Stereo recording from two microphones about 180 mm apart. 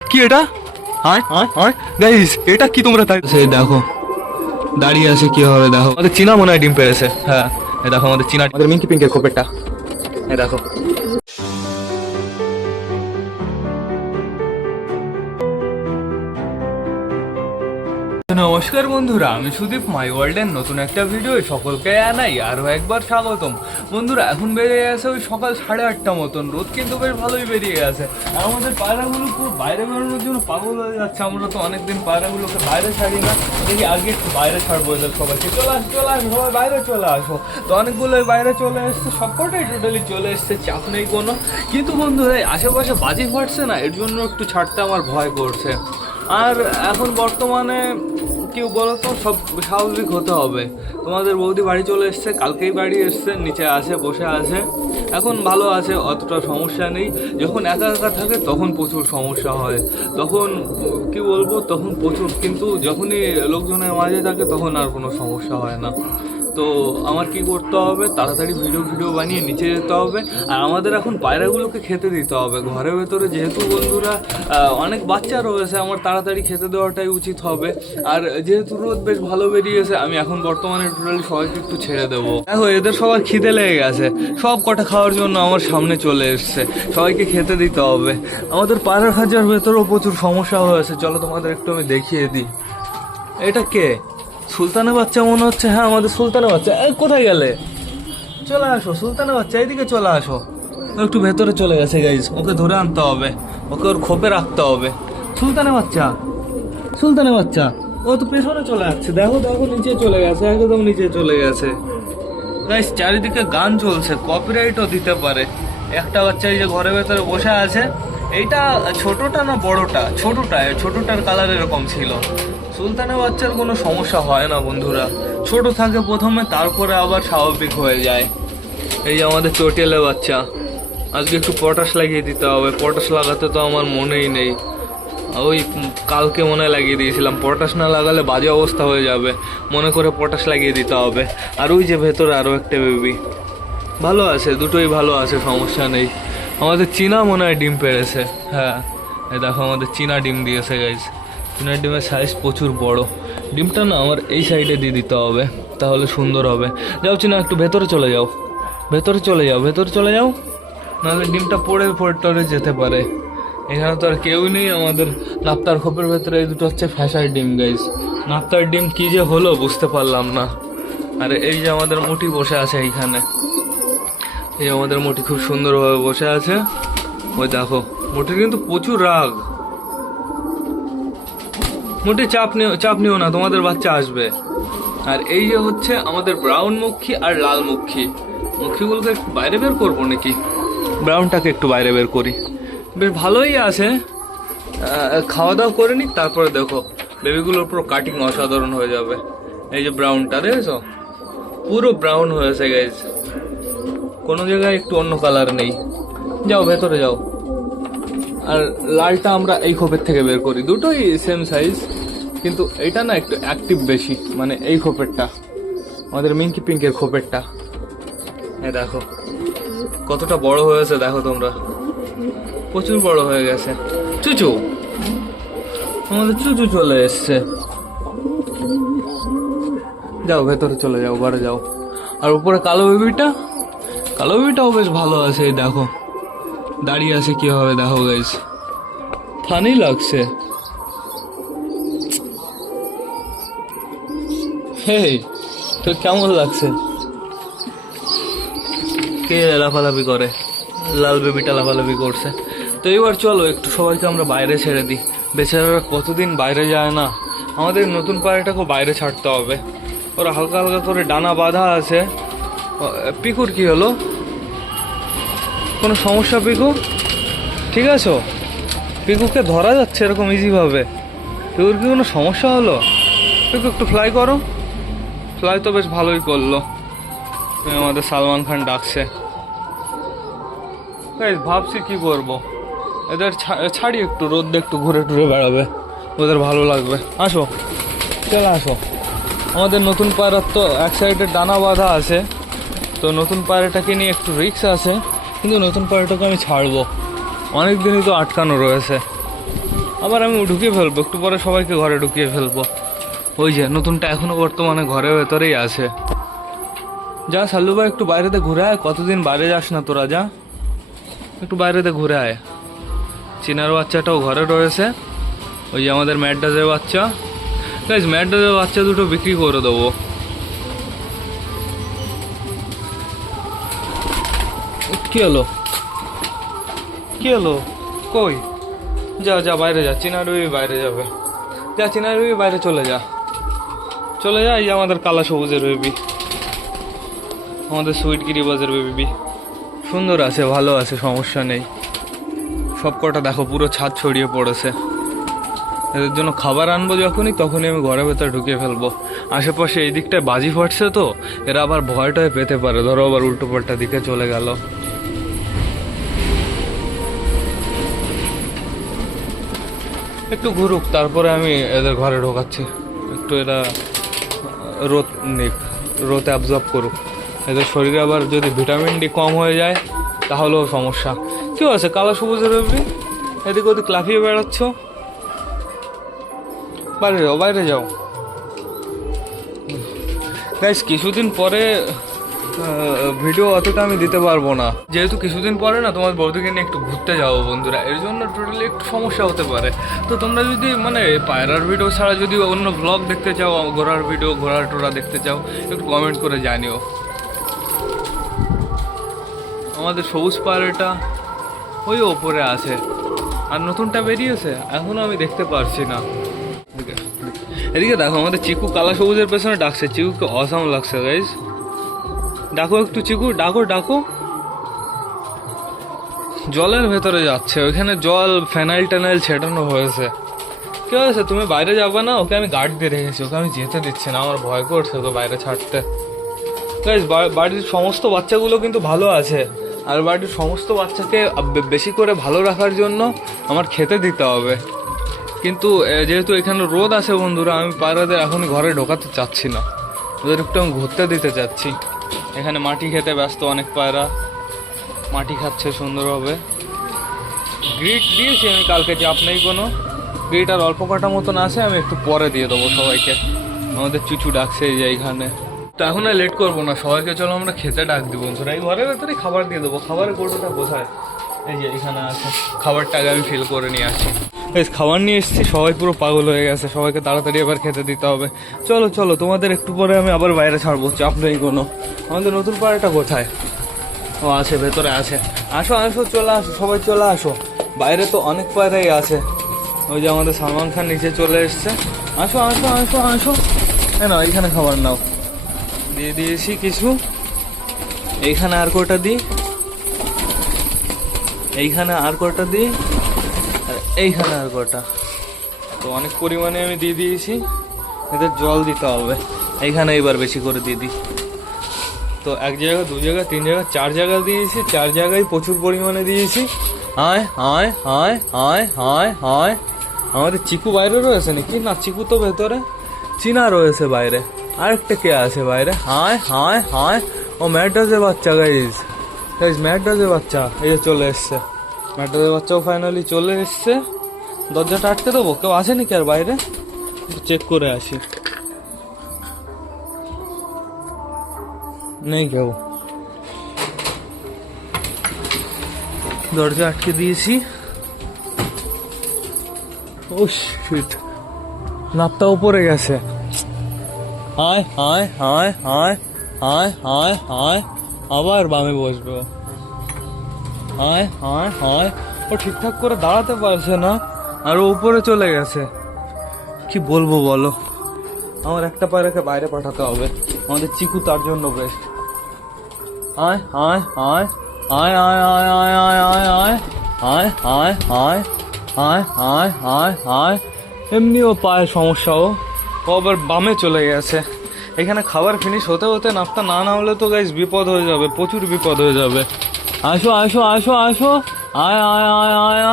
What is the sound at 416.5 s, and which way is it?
A man's voice, centre (ahead or behind).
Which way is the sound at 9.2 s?
5° right (ahead or behind).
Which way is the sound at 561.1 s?
10° right (ahead or behind).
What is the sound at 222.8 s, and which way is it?
Speech, centre (ahead or behind).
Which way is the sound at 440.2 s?
20° left (ahead or behind).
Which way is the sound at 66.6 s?
5° left (ahead or behind).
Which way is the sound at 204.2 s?
10° right (ahead or behind).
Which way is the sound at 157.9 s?
30° right (ahead or behind).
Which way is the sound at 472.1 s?
10° right (ahead or behind).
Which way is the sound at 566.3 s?
30° left (ahead or behind).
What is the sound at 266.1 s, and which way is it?
Speech, 10° left (ahead or behind).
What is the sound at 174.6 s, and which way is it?
A man's voice, 15° left (ahead or behind).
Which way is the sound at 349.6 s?
5° left (ahead or behind).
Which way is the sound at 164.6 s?
10° left (ahead or behind).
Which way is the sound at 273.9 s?
15° left (ahead or behind).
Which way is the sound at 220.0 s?
5° right (ahead or behind).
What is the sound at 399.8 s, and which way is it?
Speech, 5° left (ahead or behind).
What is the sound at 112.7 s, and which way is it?
Speech, 10° left (ahead or behind).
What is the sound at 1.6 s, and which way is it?
Speech, 15° left (ahead or behind).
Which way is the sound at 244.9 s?
10° left (ahead or behind).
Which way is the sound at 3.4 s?
15° right (ahead or behind).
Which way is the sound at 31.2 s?
5° left (ahead or behind).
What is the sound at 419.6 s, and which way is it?
Speech, 5° right (ahead or behind).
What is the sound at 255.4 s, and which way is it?
Speech, 20° left (ahead or behind).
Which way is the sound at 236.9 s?
15° right (ahead or behind).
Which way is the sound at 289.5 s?
25° left (ahead or behind).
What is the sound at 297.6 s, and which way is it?
Speech, 30° left (ahead or behind).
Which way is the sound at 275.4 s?
5° left (ahead or behind).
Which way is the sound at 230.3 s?
15° right (ahead or behind).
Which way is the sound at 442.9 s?
5° left (ahead or behind).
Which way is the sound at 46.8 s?
5° left (ahead or behind).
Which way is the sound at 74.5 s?
Centre (ahead or behind).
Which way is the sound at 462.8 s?
Centre (ahead or behind).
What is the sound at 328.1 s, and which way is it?
Speech, 10° left (ahead or behind).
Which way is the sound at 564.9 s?
10° left (ahead or behind).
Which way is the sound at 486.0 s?
Centre (ahead or behind).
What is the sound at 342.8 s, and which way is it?
Speech, centre (ahead or behind).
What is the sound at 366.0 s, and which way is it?
Speech, 5° left (ahead or behind).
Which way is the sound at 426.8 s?
5° left (ahead or behind).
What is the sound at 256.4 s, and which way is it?
Speech, 10° left (ahead or behind).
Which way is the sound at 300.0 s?
10° left (ahead or behind).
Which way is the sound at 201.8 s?
Centre (ahead or behind).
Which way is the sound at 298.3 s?
5° left (ahead or behind).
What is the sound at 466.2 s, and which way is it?
Speech, 5° left (ahead or behind).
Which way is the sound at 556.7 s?
25° left (ahead or behind).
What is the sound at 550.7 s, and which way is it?
Speech, 55° left (ahead or behind).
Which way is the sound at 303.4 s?
5° left (ahead or behind).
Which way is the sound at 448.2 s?
5° left (ahead or behind).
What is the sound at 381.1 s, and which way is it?
Speech, 5° left (ahead or behind).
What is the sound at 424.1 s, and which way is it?
Speech, 5° left (ahead or behind).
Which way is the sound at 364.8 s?
15° left (ahead or behind).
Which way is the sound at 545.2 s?
10° left (ahead or behind).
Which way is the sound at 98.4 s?
15° left (ahead or behind).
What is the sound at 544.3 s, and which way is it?
Speech, 35° left (ahead or behind).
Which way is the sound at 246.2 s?
10° right (ahead or behind).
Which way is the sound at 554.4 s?
5° left (ahead or behind).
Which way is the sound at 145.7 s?
30° left (ahead or behind).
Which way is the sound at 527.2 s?
35° left (ahead or behind).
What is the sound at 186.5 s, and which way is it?
A man's voice, centre (ahead or behind).